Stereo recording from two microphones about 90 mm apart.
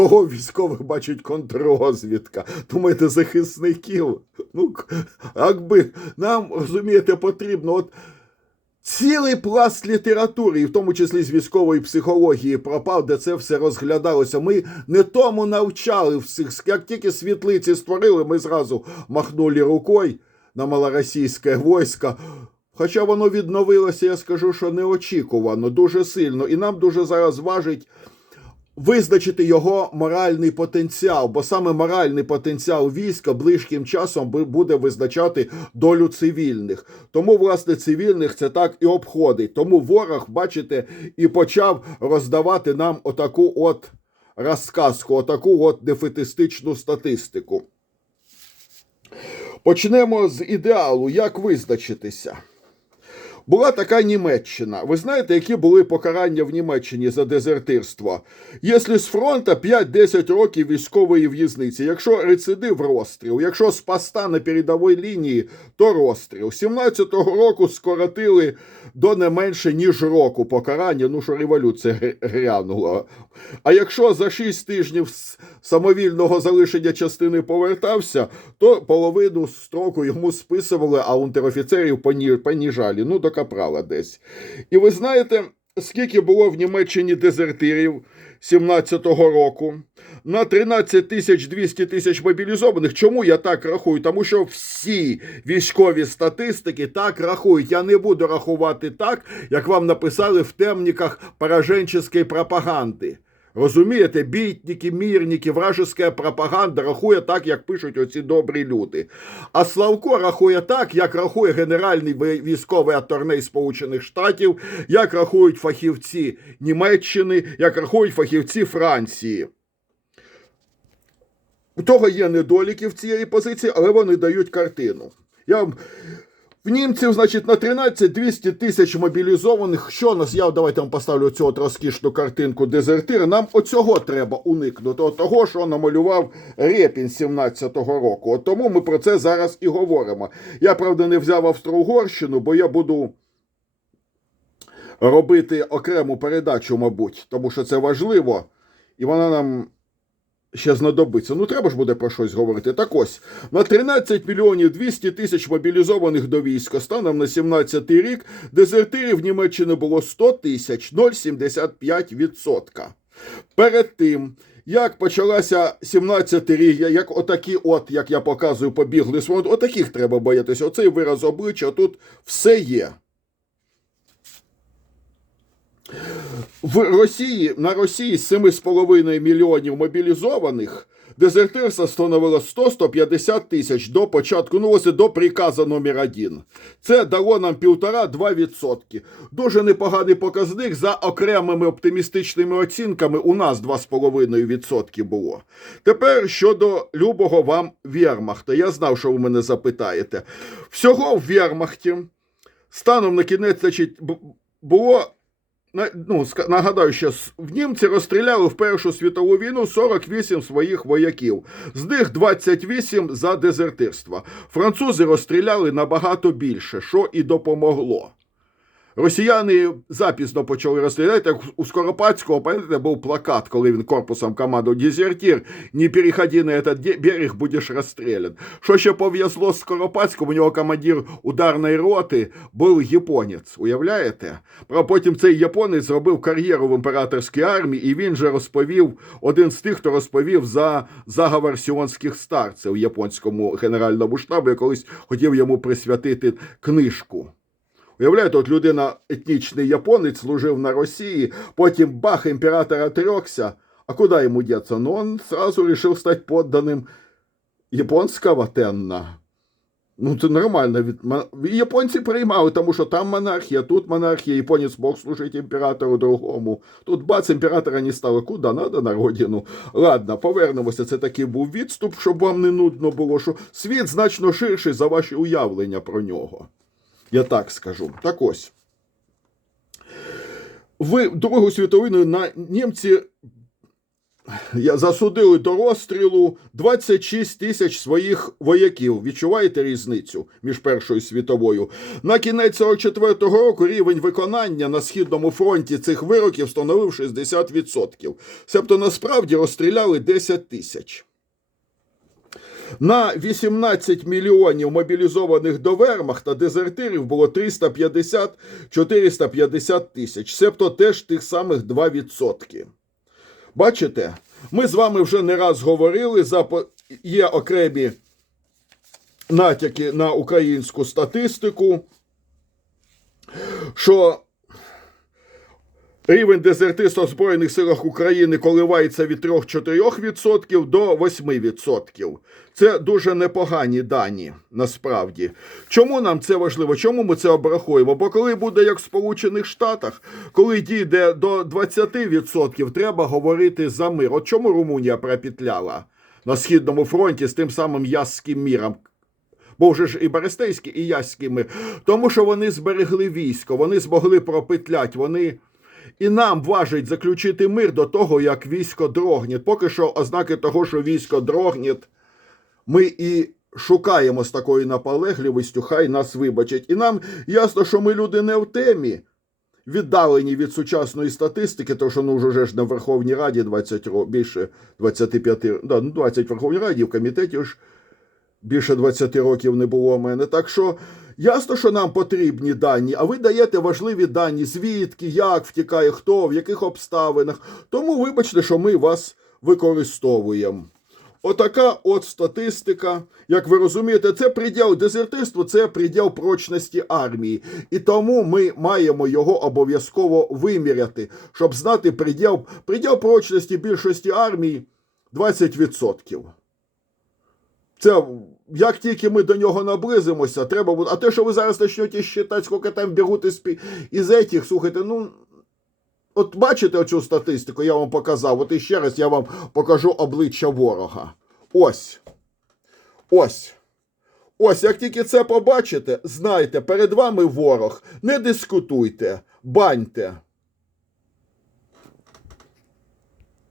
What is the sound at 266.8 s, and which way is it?
Speech, 65° left (ahead or behind).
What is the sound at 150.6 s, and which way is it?
Speech, 65° left (ahead or behind).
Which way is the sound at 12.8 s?
30° left (ahead or behind).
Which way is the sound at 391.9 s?
90° left.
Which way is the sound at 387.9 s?
50° left (ahead or behind).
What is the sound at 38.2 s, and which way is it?
Speech, 20° left (ahead or behind).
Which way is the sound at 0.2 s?
30° left (ahead or behind).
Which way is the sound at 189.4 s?
45° left (ahead or behind).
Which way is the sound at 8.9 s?
25° left (ahead or behind).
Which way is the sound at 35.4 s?
5° right (ahead or behind).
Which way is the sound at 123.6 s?
40° left (ahead or behind).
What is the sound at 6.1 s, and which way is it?
Speech, 25° left (ahead or behind).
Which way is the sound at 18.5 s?
35° left (ahead or behind).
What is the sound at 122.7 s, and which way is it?
Speech, centre (ahead or behind).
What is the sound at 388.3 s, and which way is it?
Speech, 65° left (ahead or behind).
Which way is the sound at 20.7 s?
5° right (ahead or behind).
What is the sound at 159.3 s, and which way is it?
Speech, 60° left (ahead or behind).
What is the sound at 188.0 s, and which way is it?
Speech, 90° left.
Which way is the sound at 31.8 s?
Centre (ahead or behind).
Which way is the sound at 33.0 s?
35° left (ahead or behind).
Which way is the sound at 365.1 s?
45° left (ahead or behind).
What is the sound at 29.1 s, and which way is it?
Speech, 30° left (ahead or behind).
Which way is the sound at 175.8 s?
85° left.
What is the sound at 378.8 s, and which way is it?
Speech, 45° left (ahead or behind).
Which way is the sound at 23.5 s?
Centre (ahead or behind).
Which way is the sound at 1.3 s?
5° right (ahead or behind).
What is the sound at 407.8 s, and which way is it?
Speech, 45° left (ahead or behind).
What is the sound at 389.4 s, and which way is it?
Speech, 55° left (ahead or behind).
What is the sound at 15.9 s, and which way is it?
Speech, 5° right (ahead or behind).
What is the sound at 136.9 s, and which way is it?
Speech, 40° left (ahead or behind).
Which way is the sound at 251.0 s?
50° left (ahead or behind).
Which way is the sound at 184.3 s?
35° left (ahead or behind).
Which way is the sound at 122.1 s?
40° left (ahead or behind).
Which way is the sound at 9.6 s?
5° right (ahead or behind).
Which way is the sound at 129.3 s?
60° left (ahead or behind).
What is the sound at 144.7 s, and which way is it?
Speech, 45° left (ahead or behind).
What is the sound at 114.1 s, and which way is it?
Speech, 20° right (ahead or behind).